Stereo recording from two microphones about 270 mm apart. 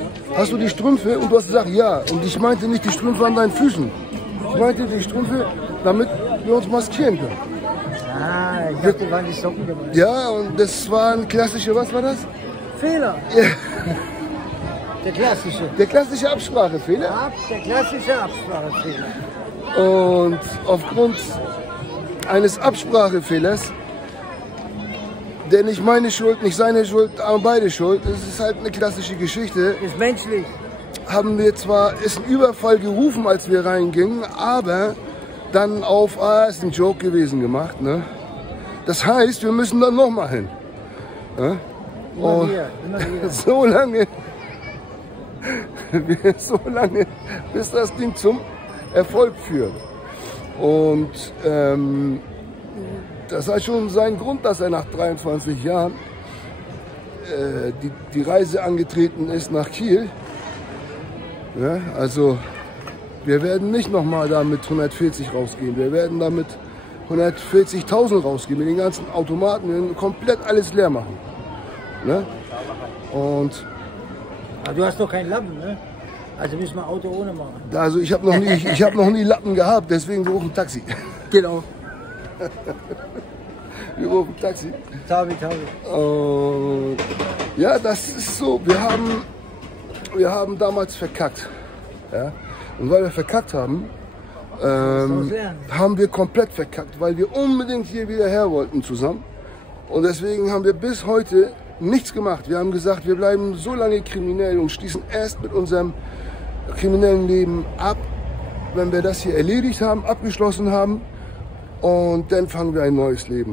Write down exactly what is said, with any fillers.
Hast du die Strümpfe? Und du hast gesagt, ja. Und ich meinte nicht die Strümpfe an deinen Füßen. Ich meinte die Strümpfe, damit wir uns maskieren können. Ah, ich dachte, das waren die Socken dabei. Ja, und das war ein klassischer, was war das? Fehler. Ja. Der klassische. Der klassische Absprachefehler? Ja, der klassische Absprachefehler. Und aufgrund eines Absprachefehlers, der nicht meine Schuld, nicht seine Schuld, aber beide Schuld, das ist halt eine klassische Geschichte. Ist menschlich. Haben wir zwar, ist ein Überfall gerufen, als wir reingingen, aber dann auf, ah, ist ein Joke gewesen gemacht, ne? Das heißt, wir müssen dann nochmal hin. Ja? Immer wieder, immer wieder. So lange, so lange, bis das Ding zum Erfolg führt. Und ähm, das hat schon seinen Grund, dass er nach dreiundzwanzig Jahren äh, die, die Reise angetreten ist nach Kiel. Ja, also wir werden nicht nochmal da mit hundertvierzig rausgehen. Wir werden da mit hundertvierzigtausend rausgehen, mit den ganzen Automaten. Wir werden komplett alles leer machen. Ne? Und aber du hast doch keinen Lappen, ne? Also müssen wir Auto ohne machen. Also ich habe noch nie, ich, ich habe noch nie Lappen gehabt, deswegen wir rufen ein Taxi. Genau. Wir rufen ein Taxi. Tabi, tabi. Und ja, das ist so. Wir haben, wir haben damals verkackt. Ja? Und weil wir verkackt haben, ähm, haben wir komplett verkackt, weil wir unbedingt hier wieder her wollten zusammen. Und deswegen haben wir bis heute nichts gemacht. Wir haben gesagt, wir bleiben so lange kriminell und schließen erst mit unserem kriminellen Leben ab, wenn wir das hier erledigt haben, abgeschlossen haben, und dann fangen wir ein neues Leben.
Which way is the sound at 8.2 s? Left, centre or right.
Centre.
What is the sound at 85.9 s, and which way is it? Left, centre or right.
A man's voice, centre.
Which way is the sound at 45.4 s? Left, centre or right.
Centre.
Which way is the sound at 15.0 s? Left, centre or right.
Centre.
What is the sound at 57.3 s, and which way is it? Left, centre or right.
Speech, centre.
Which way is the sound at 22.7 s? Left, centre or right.
Centre.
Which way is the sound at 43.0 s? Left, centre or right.
Centre.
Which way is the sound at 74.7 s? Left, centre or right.
Centre.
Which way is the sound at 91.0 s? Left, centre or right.
Centre.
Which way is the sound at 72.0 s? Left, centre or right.
Centre.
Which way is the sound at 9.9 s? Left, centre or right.
Centre.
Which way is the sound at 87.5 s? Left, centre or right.
Centre.